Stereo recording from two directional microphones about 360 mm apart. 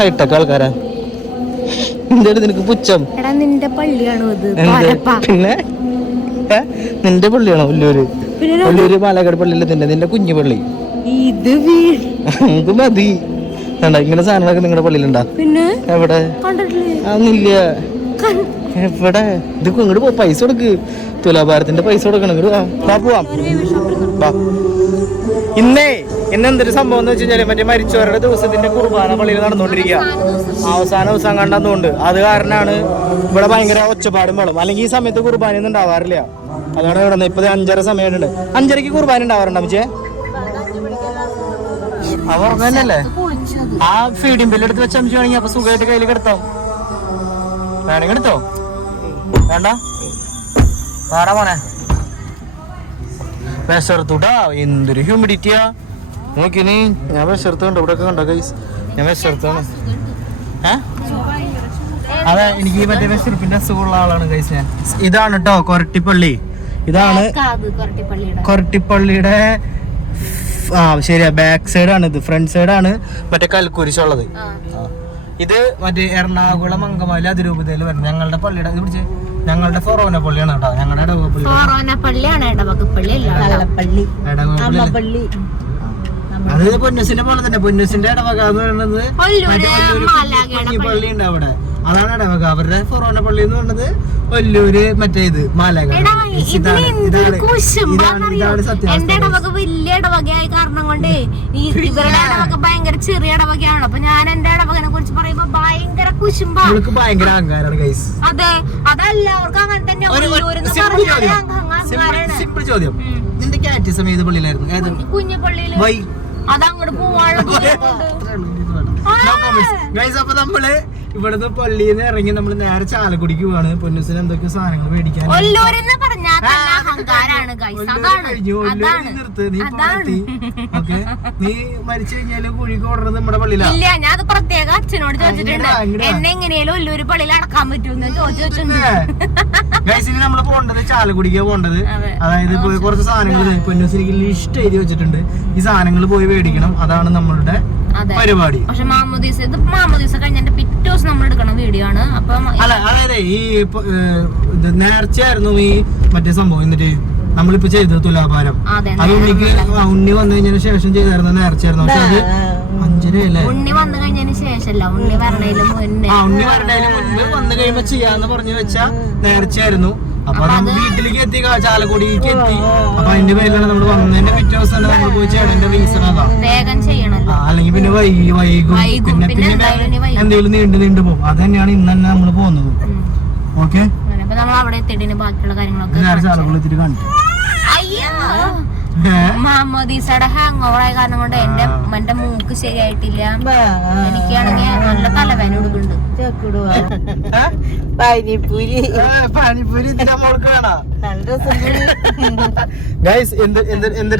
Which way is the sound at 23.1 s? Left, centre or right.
Centre.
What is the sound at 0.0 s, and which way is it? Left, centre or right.
A man's voice, centre.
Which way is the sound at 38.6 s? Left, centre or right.
Centre.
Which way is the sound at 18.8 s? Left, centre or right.
Centre.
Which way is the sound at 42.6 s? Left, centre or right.
Centre.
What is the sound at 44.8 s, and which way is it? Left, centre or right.
Speech, centre.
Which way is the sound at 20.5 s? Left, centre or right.
Centre.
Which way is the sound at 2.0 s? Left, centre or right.
Centre.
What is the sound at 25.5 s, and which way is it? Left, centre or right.
A man's voice, centre.